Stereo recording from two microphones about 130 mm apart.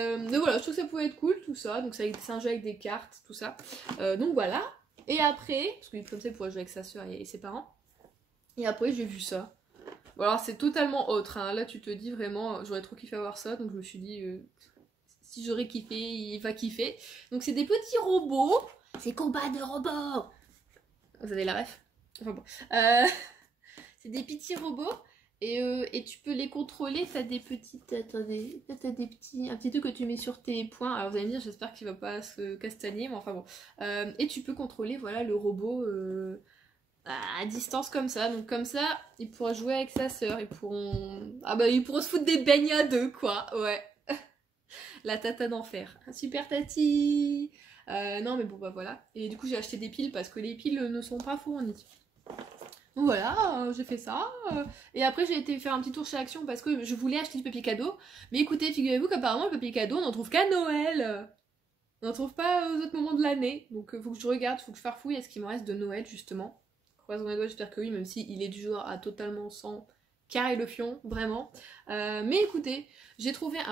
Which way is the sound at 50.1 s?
5° right (ahead or behind).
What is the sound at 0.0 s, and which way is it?
Speech, 5° right (ahead or behind).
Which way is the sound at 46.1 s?
10° right (ahead or behind).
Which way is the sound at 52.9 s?
20° right (ahead or behind).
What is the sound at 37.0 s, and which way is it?
Speech, 5° right (ahead or behind).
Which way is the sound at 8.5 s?
10° right (ahead or behind).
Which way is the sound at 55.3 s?
10° right (ahead or behind).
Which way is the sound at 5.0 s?
20° right (ahead or behind).